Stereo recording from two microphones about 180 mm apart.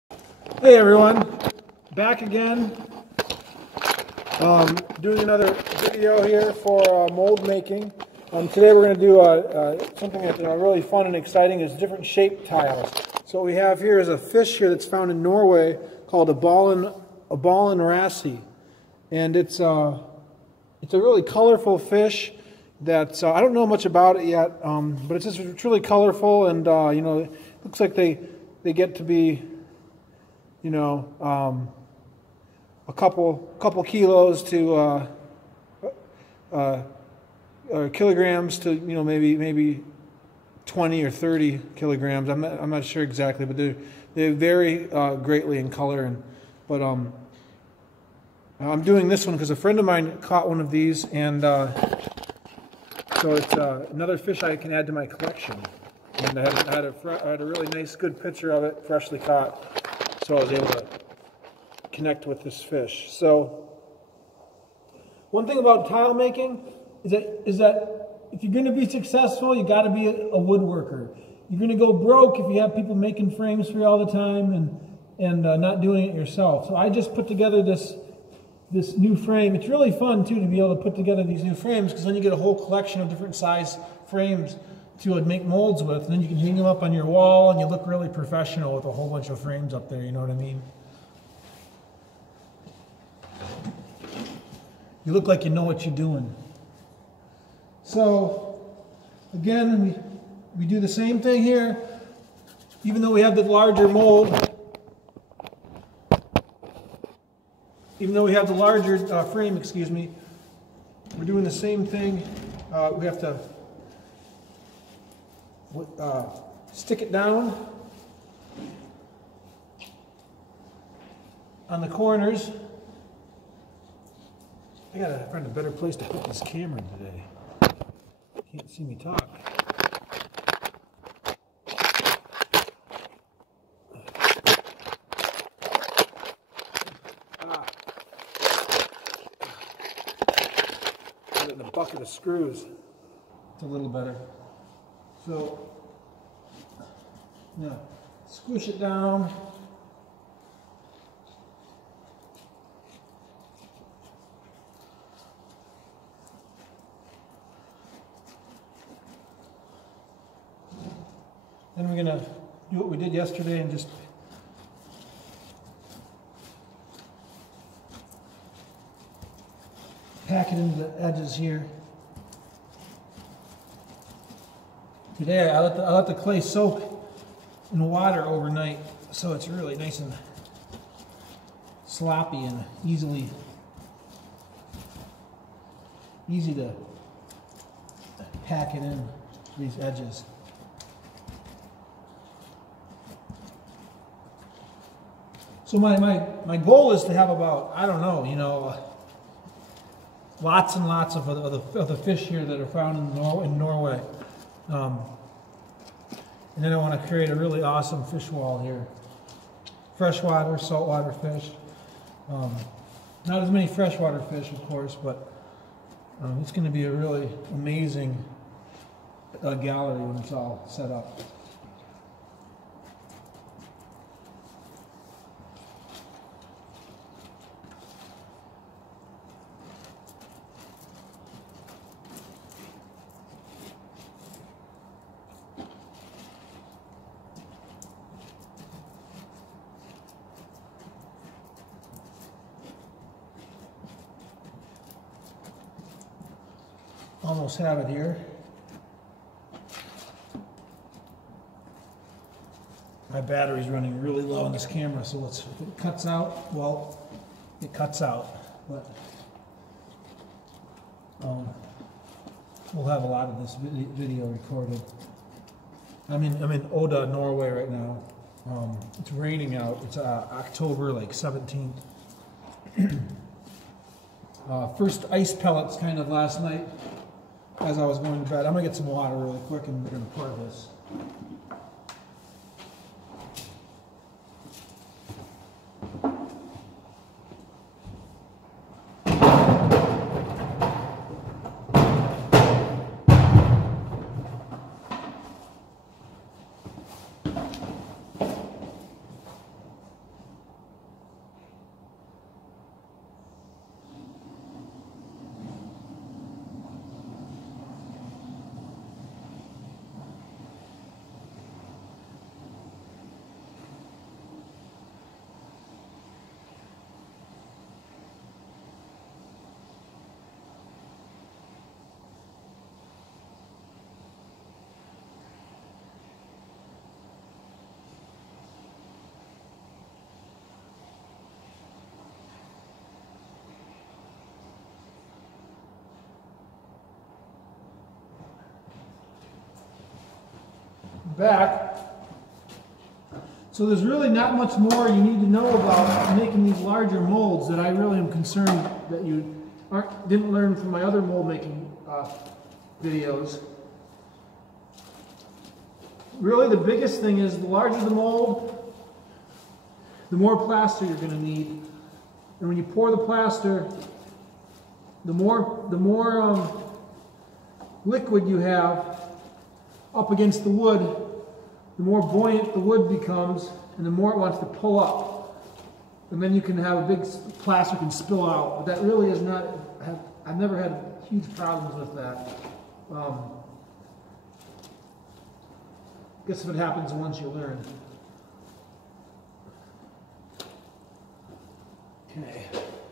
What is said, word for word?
Hey everyone, back again, um, doing another video here for uh, mold making. Um, today we're going to do uh, uh, something that's uh, really fun and exciting, is different shaped tiles. So what we have here is a fish here that's found in Norway called a ballen, a ballenrassi, and it's uh, it's a really colorful fish. That uh, I don't know much about it yet, um, but it's just it's really colorful, and uh, you know, it looks like they they get to be, you know, um, a couple couple kilos to uh, uh, uh, kilograms to, you know, maybe maybe twenty or thirty kilograms. I'm not, I'm not sure exactly, but they they vary uh, greatly in color. And but um, I'm doing this one because a friend of mine caught one of these, and uh, so it's uh, another fish I can add to my collection. And I had, I, had a, I had a really nice, good picture of it, freshly caught, so I was able to connect with this fish. So one thing about tile making is that, is that if you're going to be successful, you got to be a, a woodworker. You're going to go broke if you have people making frames for you all the time and, and uh, not doing it yourself. So I just put together this this new frame. It's really fun too to be able to put together these new frames, because then you get a whole collection of different size frames to make molds with, and then you can hang them up on your wall and you look really professional with a whole bunch of frames up there, you know what I mean? You look like you know what you're doing. So again, we, we do the same thing here. Even though we have the larger mold, Even though we have the larger uh, frame, excuse me, we're doing the same thing. Uh, we have to uh, stick it down on the corners. I gotta find a better place to put this camera today. Can't see me talk. In a bucket of screws. It's a little better. So now squish it down. Then we're gonna do what we did yesterday and just pack it into the edges here. Today I let the, I let the clay soak in water overnight, so it's really nice and sloppy and easily easy to pack it in these edges. So my, my, my goal is to have about, I don't know, you know, lots and lots of, of, the, of the fish here that are found in, Nor in Norway. Um, and then I want to create a really awesome fish wall here. Freshwater, saltwater fish. Um, not as many freshwater fish, of course, but Um, it's going to be a really amazing uh, gallery when it's all set up. Almost have it here. My battery's running really low on this camera, so it's, if it cuts out, well, it cuts out. But um, we'll have a lot of this vid video recorded. I'm in I'm in Oda, Norway right now. Um, it's raining out. It's uh, October like seventeenth. uh, first ice pellets kind of last night. As I was going to bed. I'm going to get some water really quick and we're going to pour this. Back. So there's really not much more you need to know about making these larger molds that I really am concerned that you aren't, didn't learn from my other mold making uh, videos. Really the biggest thing is the larger the mold, the more plaster you're going to need. And when you pour the plaster, the more, the more um, liquid you have up against the wood, the more buoyant the wood becomes and the more it wants to pull up. And then you can have a big plaster can spill out. But that really is not, I've, I've never had huge problems with that. Um, I guess if it happens once, you learn. Okay.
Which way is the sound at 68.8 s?
65° left (ahead or behind).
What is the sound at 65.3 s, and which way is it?
Speech, 65° left (ahead or behind).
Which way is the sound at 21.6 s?
5° left (ahead or behind).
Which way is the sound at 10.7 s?
55° left (ahead or behind).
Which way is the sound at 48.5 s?
25° left (ahead or behind).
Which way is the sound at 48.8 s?
10° left (ahead or behind).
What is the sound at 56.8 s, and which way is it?
Speech, 35° left (ahead or behind).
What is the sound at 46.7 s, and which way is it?
A man's voice, 25° left (ahead or behind).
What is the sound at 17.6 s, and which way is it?
A man's voice, 30° left (ahead or behind).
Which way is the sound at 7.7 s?
20° left (ahead or behind).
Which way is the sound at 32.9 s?
5° left (ahead or behind).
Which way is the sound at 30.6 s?
10° left (ahead or behind).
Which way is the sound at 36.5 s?
10° left (ahead or behind).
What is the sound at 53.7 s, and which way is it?
Speech, 35° left (ahead or behind).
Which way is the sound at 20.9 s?
25° left (ahead or behind).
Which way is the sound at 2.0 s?
40° left (ahead or behind).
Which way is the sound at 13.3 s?
15° left (ahead or behind).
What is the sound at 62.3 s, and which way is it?
Speech, 45° left (ahead or behind).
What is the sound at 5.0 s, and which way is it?
Speech, 35° left (ahead or behind).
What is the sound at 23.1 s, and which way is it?
A man's voice, centre (ahead or behind).